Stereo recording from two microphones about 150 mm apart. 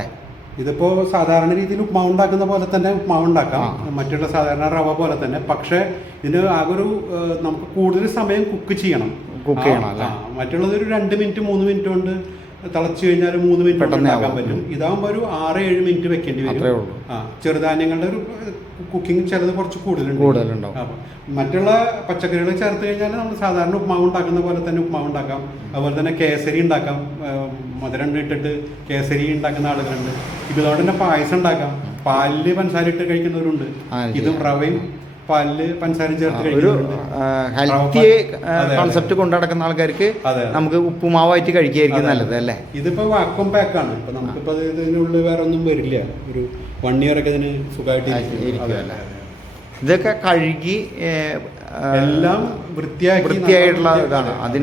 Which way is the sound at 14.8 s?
Centre (ahead or behind).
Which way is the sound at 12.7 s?
5° right (ahead or behind).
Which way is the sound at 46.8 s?
50° right (ahead or behind).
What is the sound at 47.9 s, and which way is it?
A man's voice, 35° right (ahead or behind).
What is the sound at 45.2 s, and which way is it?
A man's voice, 35° right (ahead or behind).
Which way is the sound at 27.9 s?
10° right (ahead or behind).